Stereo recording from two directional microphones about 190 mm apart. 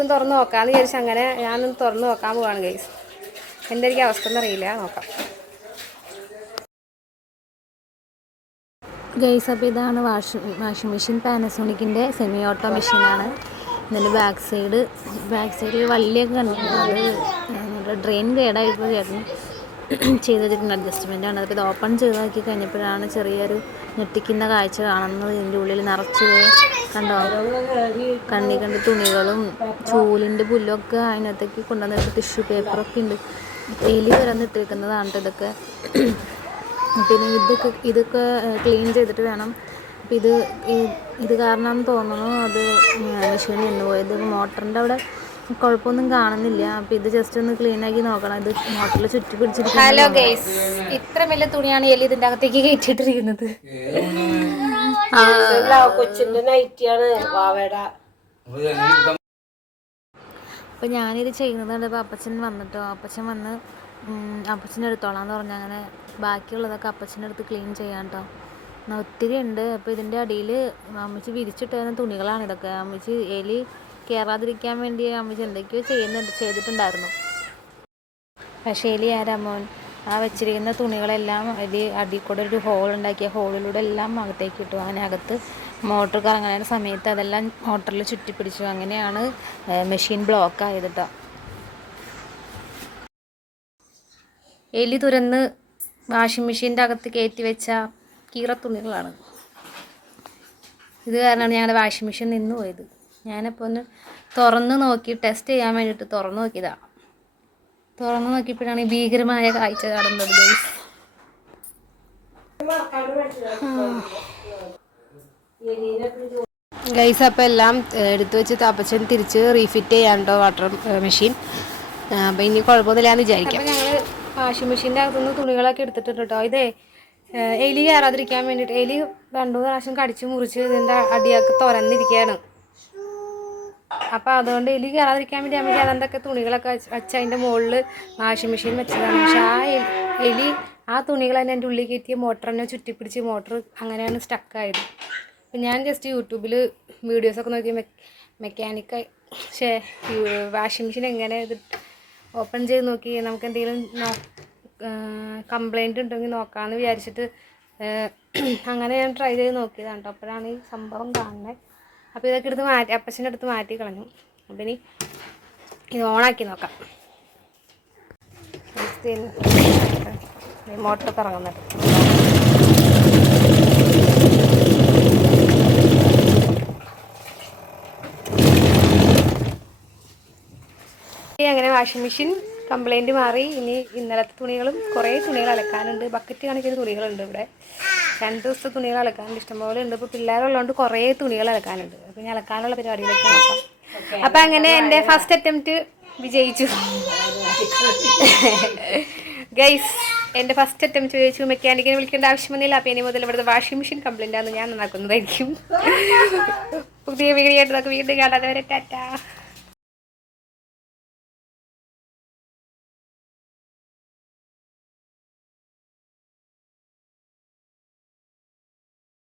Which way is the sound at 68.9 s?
25° left (ahead or behind).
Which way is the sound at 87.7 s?
30° left (ahead or behind).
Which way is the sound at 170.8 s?
10° right (ahead or behind).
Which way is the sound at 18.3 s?
20° left (ahead or behind).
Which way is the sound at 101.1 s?
Centre (ahead or behind).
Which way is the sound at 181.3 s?
10° right (ahead or behind).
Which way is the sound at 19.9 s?
10° left (ahead or behind).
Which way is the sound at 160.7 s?
5° left (ahead or behind).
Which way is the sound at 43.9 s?
15° left (ahead or behind).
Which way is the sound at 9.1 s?
20° left (ahead or behind).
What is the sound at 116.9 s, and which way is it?
Speech, 25° left (ahead or behind).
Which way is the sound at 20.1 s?
20° left (ahead or behind).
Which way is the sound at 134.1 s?
10° right (ahead or behind).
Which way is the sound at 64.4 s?
25° left (ahead or behind).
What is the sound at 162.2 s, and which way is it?
Speech, 15° right (ahead or behind).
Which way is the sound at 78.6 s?
20° left (ahead or behind).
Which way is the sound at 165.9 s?
15° right (ahead or behind).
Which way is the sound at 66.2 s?
20° left (ahead or behind).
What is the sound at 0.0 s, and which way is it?
A woman's voice, 15° right (ahead or behind).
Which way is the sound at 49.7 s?
15° right (ahead or behind).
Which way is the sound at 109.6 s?
5° right (ahead or behind).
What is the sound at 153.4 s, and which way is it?
Speech, 10° right (ahead or behind).